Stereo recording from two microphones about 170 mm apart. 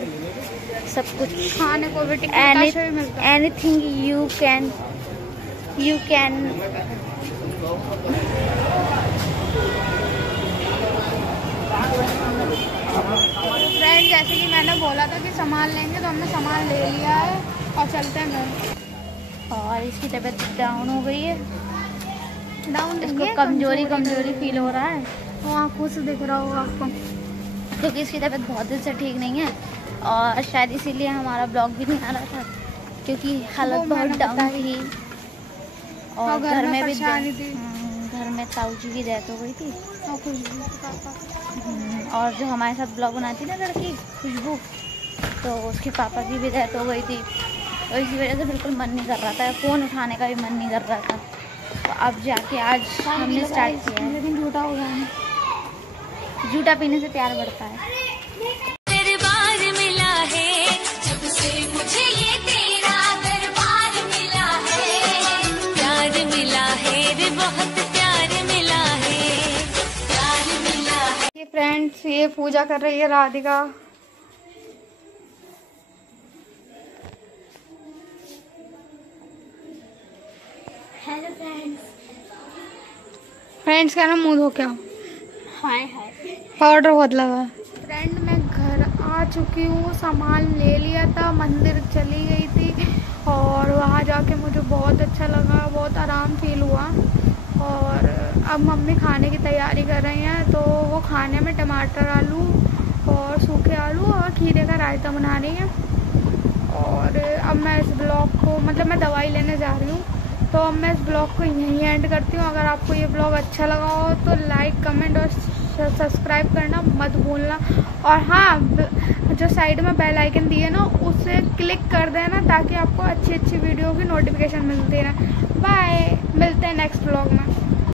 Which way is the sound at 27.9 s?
Centre (ahead or behind).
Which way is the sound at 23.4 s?
Centre (ahead or behind).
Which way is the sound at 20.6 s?
5° right (ahead or behind).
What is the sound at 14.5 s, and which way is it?
Speech, 15° left (ahead or behind).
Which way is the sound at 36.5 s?
Centre (ahead or behind).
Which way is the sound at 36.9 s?
20° left (ahead or behind).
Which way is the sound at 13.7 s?
25° left (ahead or behind).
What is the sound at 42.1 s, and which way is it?
Speech, 10° right (ahead or behind).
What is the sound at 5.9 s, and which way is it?
Speech, 5° left (ahead or behind).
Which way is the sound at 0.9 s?
10° left (ahead or behind).